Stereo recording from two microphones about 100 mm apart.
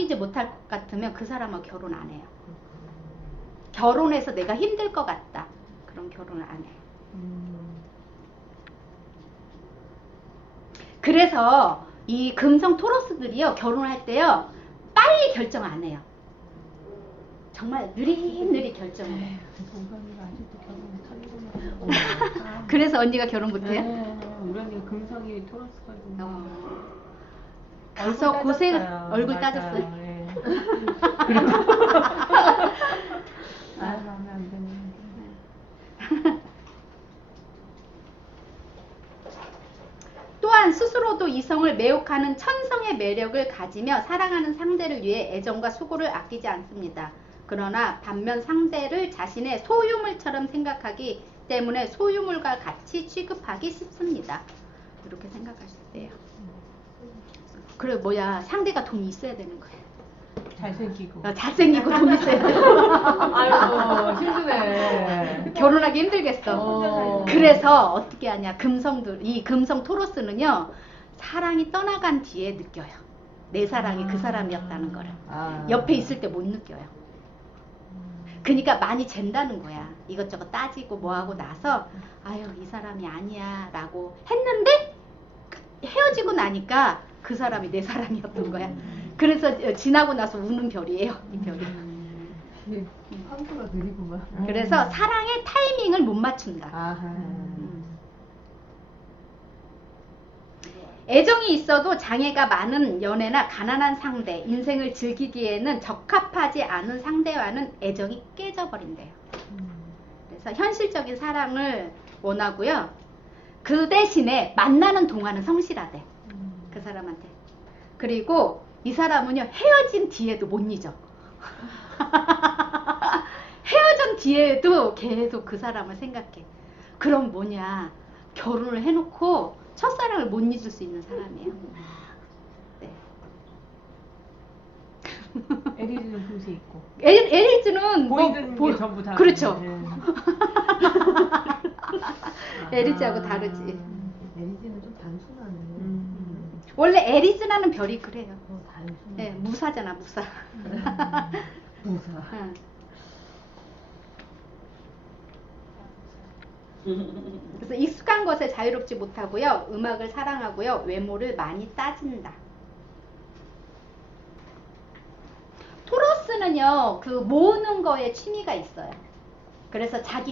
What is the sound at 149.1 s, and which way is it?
A woman's voice, 5° right (ahead or behind).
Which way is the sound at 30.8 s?
Centre (ahead or behind).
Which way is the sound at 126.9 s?
5° right (ahead or behind).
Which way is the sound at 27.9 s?
5° right (ahead or behind).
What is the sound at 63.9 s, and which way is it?
Chuckle, 15° right (ahead or behind).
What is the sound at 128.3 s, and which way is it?
A woman's voice, 5° right (ahead or behind).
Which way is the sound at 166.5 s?
10° right (ahead or behind).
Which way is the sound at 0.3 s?
10° right (ahead or behind).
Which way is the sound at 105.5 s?
5° right (ahead or behind).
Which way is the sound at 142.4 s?
Centre (ahead or behind).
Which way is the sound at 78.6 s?
5° right (ahead or behind).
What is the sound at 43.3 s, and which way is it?
A woman's voice, 5° right (ahead or behind).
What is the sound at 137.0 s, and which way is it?
A woman's voice, 5° right (ahead or behind).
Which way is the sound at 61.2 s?
10° right (ahead or behind).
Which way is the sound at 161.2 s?
Centre (ahead or behind).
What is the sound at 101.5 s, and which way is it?
A woman's voice, 5° right (ahead or behind).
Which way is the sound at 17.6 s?
10° right (ahead or behind).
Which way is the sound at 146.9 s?
5° right (ahead or behind).